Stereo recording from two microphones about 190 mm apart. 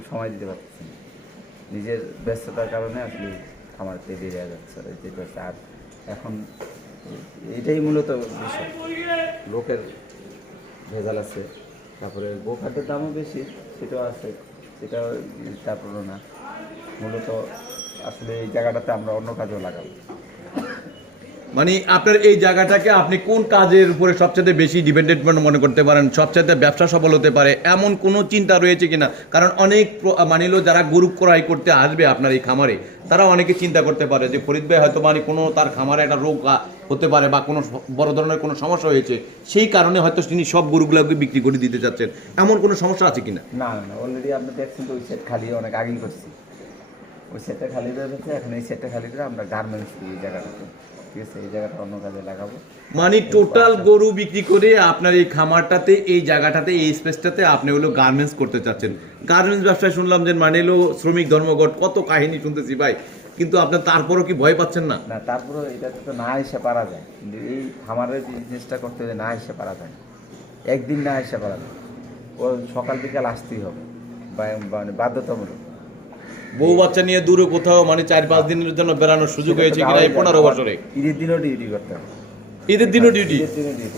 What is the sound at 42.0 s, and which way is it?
A man's voice, 65° right (ahead or behind).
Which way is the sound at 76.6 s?
45° right (ahead or behind).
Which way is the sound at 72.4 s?
10° left (ahead or behind).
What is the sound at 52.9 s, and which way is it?
A man's voice, 60° right (ahead or behind).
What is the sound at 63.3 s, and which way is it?
A man's voice, 70° right (ahead or behind).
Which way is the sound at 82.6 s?
40° right (ahead or behind).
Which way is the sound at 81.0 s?
10° left (ahead or behind).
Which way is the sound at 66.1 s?
15° left (ahead or behind).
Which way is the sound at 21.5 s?
60° right (ahead or behind).